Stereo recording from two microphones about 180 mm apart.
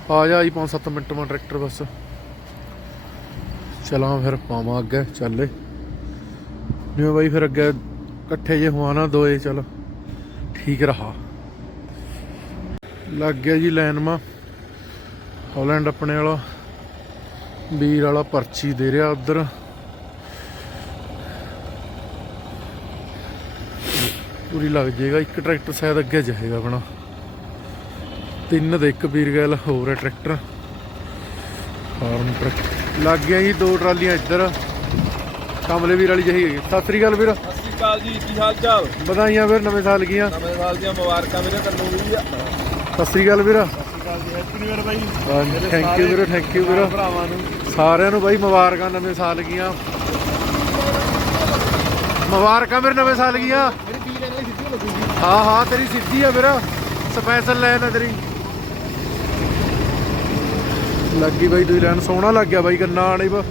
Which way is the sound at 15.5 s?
15° right (ahead or behind).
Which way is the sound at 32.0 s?
5° right (ahead or behind).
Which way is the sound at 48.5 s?
5° right (ahead or behind).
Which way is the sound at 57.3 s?
10° right (ahead or behind).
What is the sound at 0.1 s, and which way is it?
A man's voice, 20° right (ahead or behind).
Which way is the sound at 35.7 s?
Centre (ahead or behind).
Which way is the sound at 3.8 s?
15° right (ahead or behind).